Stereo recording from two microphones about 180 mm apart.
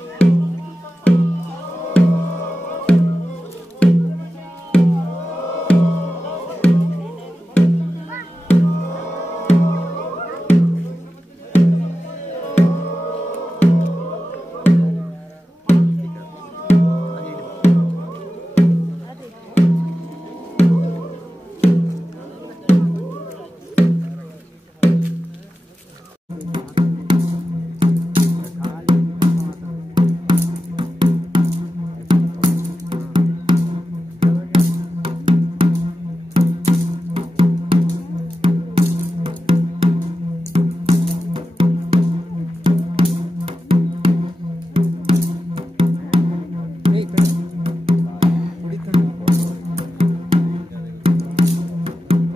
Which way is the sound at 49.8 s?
30° right (ahead or behind).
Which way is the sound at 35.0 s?
30° right (ahead or behind).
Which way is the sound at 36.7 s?
30° right (ahead or behind).